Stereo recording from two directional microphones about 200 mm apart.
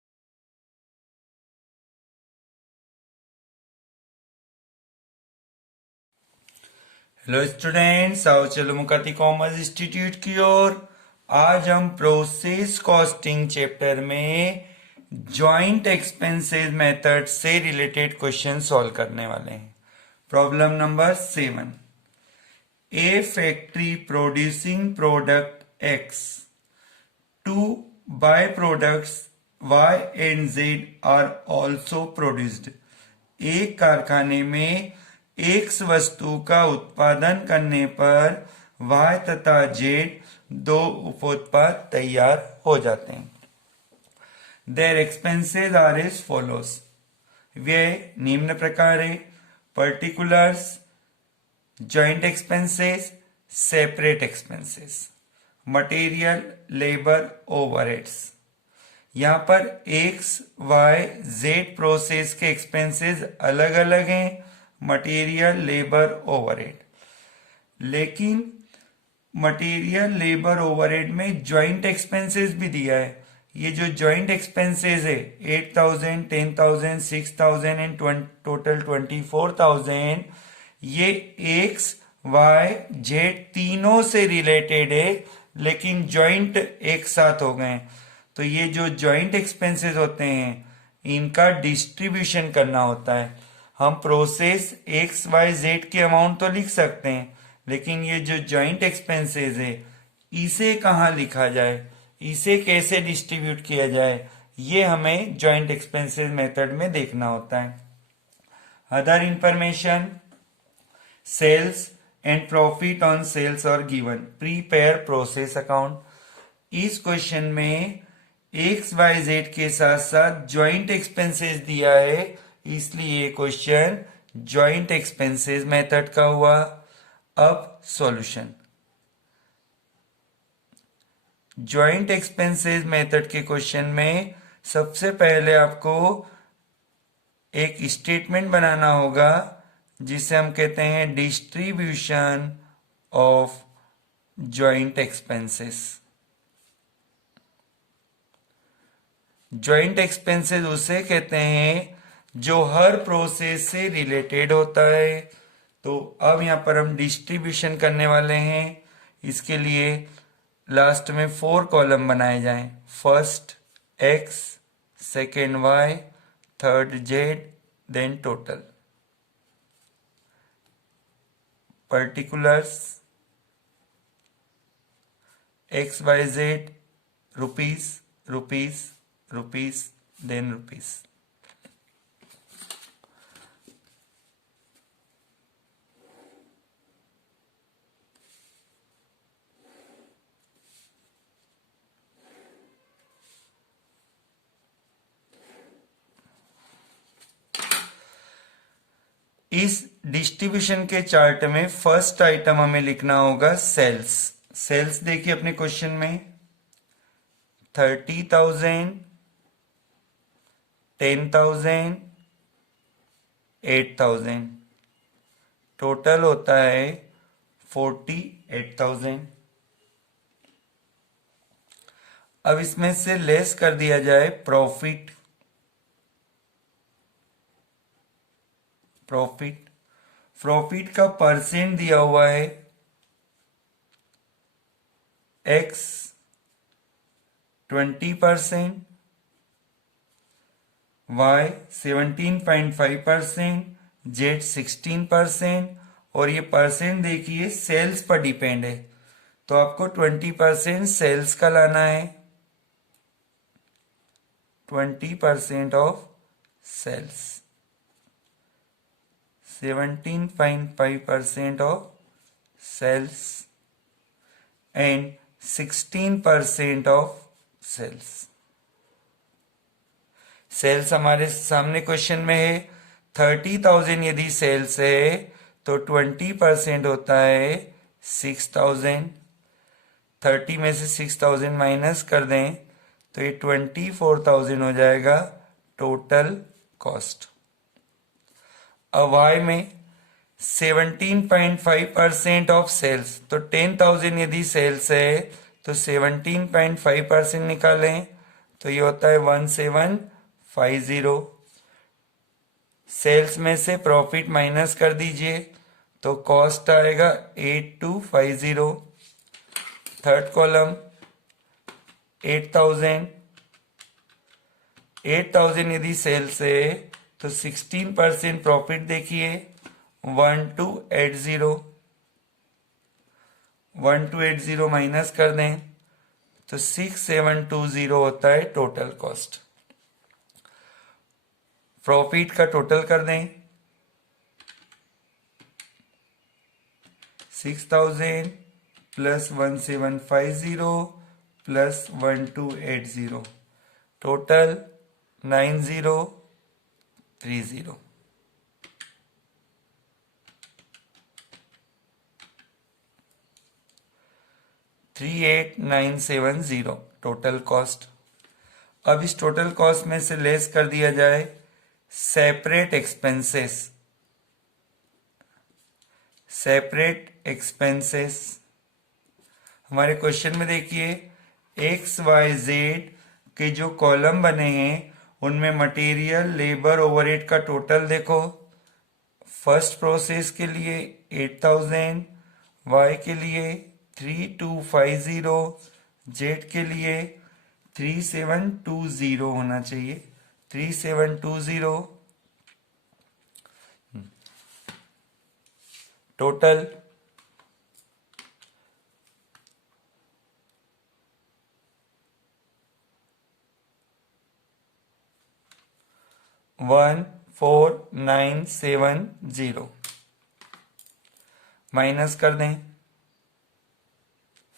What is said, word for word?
Hello students, आओ चलो Mukati commerce institute की ओर। आज हम प्रोसेस कॉस्टिंग चैप्टर में जॉइंट एक्सपेंसेस मेथड से रिलेटेड क्वेश्चन सॉल्व करने वाले हैं। Problem number seven, A factory producing product x, to by products Y and Z are also produced. एक कारखाने में एक्स वस्तु का उत्पादन करने पर वाई तथा जेड दो उपोत्पाद तैयार हो जाते हैं। There expenses are as follows. व्यय निम्न प्रकार है। Particulars, joint expenses, separate expenses, material, labour, overheads. यहाँ पर एक्स वाई जेड प्रोसेस के एक्सपेंसेस अलग अलग हैं, मटेरियल, लेबर, ओवरहेड। लेकिन मटेरियल, लेबर, ओवरहेड में जॉइंट एक्सपेंसेस भी दिया है। ये जो जॉइंट एक्सपेंसेस है eight thousand, ten thousand, six thousand and total twenty four thousand, ये एक्स वाई जेड तीनों से रिलेटेड है, लेकिन जॉइंट एक साथ हो गए। तो ये जो जॉइंट एक्सपेंसेस होते हैं इनका डिस्ट्रीब्यूशन करना होता है। हम प्रोसेस एक्स वाई जेड के अमाउंट तो लिख सकते हैं, लेकिन ये जो जॉइंट एक्सपेंसेस है इसे कहाँ लिखा जाए, इसे कैसे डिस्ट्रीब्यूट किया जाए, ये हमें जॉइंट एक्सपेंसेस मेथड में देखना होता है। Other information, sales and profit on sales और गिवन, प्रीपेयर प्रोसेस अकाउंट। इस क्वेश्चन में एक्स वाई जेड के साथ साथ जॉइंट एक्सपेंसेस दिया है, इसलिए क्वेश्चन जॉइंट एक्सपेंसेस मेथड का हुआ। अब सॉल्यूशन। जॉइंट एक्सपेंसेस मेथड के क्वेश्चन में सबसे पहले आपको एक स्टेटमेंट बनाना होगा जिसे हम कहते हैं distribution of joint expenses. Joint expenses उसे कहते हैं जो हर प्रोसेस से रिलेटेड होता है। तो अब यहां पर हम डिस्ट्रीब्यूशन करने वाले हैं। इसके लिए लास्ट में फोर कॉलम बनाए जाएं। First x, second Y, third Z, then total. Particulars x Y Z, rupees rupees rupees, then rupees. इस डिस्ट्रीब्यूशन के चार्ट में फर्स्ट आइटम हमें लिखना होगा सेल्स। सेल्स देखिए अपने क्वेश्चन में thirty thousand, ten thousand, eight thousand, total होता है फोर्टी एट थाउजेंड। अब इसमें से लेस कर दिया जाए प्रॉफिट। प्रॉफिट प्रॉफिट का परसेंट दिया हुआ है x twenty percent, Y seventeen point five percent, Z sixteen percent और ये परसेंट देखिए सेल्स पर डिपेंड है तो आपको ट्वेंटी परसेंट सेल्स का लाना है, twenty percent of sales, seventeen point five percent of sales and sixteen percent of sales. Sales हमारे सामने क्वेश्चन में है थर्टी थाउजेंड यदि सेल्स है तो ट्वेंटी परसेंट होता है सिक्स थाउजेंड, थर्टी में से सिक्स थाउजेंड माइनस कर दें तो ये ट्वेंटी फोर थाउजेंड हो जाएगा टोटल कॉस्ट। अब वाई में seventeen point five percent of sales तो टेन थाउजेंड यदि सेल्स है तो सेवनटीन पॉइंट फाइव परसेंट निकालें तो ये होता है one seven five zero. Sales में से प्रॉफिट माइनस कर दीजिए तो कॉस्ट आएगा eight to five zero. Third column at thousand, eight thousand यदि सेल्स है तो सिक्सटीन परसेंट प्रॉफिट देखिए one two eight zero, one two eight zero minus कर दें तो सिक्स सेवन टू जीरो होता है टोटल कॉस्ट। प्रॉफिट का टोटल कर दें six thousand plus one seven five zero plus one two eight zero, total nine zero three zero. Three eight nine seven zero total cost. अब इस total cost में से less कर दिया जाए सेपरेट एक्सपेंसेस, सेपरेट एक्सपेंसेस हमारे question में देखिए एक्स वाई जेड के जो कॉलम बने हैं उनमें मटेरियल लेबर ओवरहेड का टोटल देखो। फर्स्ट प्रोसेस के लिए एट थाउजेंड, वाई के लिए three to five zero, Z के लिए थ्री सेवन टू जीरो होना चाहिए, three seven to zero. Total one four nine seven zero minus कर दें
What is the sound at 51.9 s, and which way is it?
Speech, 55° right (ahead or behind).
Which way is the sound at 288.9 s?
45° right (ahead or behind).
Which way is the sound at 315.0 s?
45° right (ahead or behind).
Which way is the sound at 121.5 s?
30° right (ahead or behind).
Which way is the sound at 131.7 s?
60° right (ahead or behind).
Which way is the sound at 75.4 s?
50° right (ahead or behind).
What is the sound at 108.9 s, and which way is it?
Speech, 45° right (ahead or behind).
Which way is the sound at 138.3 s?
55° right (ahead or behind).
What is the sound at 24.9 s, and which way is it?
Speech, 60° right (ahead or behind).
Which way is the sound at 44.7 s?
55° right (ahead or behind).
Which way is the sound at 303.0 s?
40° right (ahead or behind).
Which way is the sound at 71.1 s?
55° right (ahead or behind).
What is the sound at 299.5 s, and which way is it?
Speech, 40° right (ahead or behind).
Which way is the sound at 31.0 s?
60° right (ahead or behind).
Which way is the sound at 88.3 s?
50° right (ahead or behind).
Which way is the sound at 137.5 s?
55° right (ahead or behind).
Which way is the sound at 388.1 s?
50° right (ahead or behind).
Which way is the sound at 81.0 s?
45° right (ahead or behind).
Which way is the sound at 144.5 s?
55° right (ahead or behind).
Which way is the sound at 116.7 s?
55° right (ahead or behind).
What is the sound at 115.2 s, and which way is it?
Speech, 20° right (ahead or behind).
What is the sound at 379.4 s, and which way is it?
Mantra, 50° right (ahead or behind).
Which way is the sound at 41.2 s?
55° right (ahead or behind).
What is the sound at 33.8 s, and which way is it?
Speech, 55° right (ahead or behind).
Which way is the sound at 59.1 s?
50° right (ahead or behind).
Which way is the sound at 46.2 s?
50° right (ahead or behind).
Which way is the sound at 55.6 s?
55° right (ahead or behind).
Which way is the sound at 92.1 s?
45° right (ahead or behind).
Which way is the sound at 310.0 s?
45° right (ahead or behind).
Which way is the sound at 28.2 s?
60° right (ahead or behind).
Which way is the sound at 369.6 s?
50° right (ahead or behind).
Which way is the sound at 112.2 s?
45° right (ahead or behind).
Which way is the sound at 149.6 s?
55° right (ahead or behind).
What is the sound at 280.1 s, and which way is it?
Speech, 50° right (ahead or behind).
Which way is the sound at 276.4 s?
55° right (ahead or behind).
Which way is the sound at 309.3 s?
45° right (ahead or behind).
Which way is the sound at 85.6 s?
35° right (ahead or behind).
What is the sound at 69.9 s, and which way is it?
Mantra, 55° right (ahead or behind).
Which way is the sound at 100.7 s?
55° right (ahead or behind).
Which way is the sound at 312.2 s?
40° right (ahead or behind).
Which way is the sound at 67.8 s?
50° right (ahead or behind).